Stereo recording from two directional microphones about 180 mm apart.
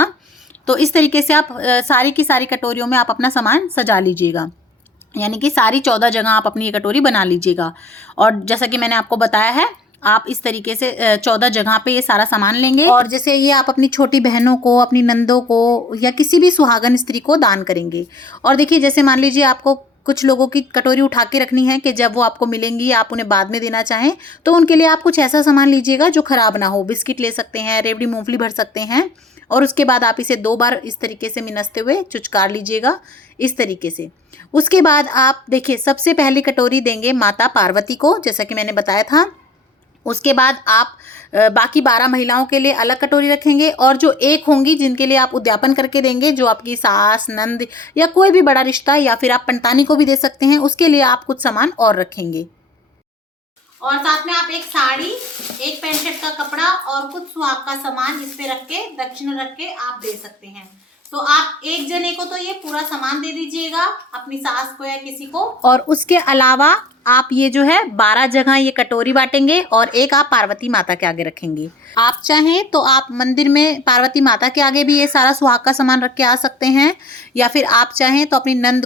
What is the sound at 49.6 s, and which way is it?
Speech, 20° left (ahead or behind).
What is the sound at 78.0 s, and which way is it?
Speech, 20° left (ahead or behind).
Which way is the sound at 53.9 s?
5° right (ahead or behind).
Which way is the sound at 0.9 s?
10° left (ahead or behind).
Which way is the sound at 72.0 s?
20° left (ahead or behind).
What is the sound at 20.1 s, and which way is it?
A woman's voice, 20° left (ahead or behind).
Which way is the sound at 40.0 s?
10° left (ahead or behind).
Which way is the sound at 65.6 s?
15° left (ahead or behind).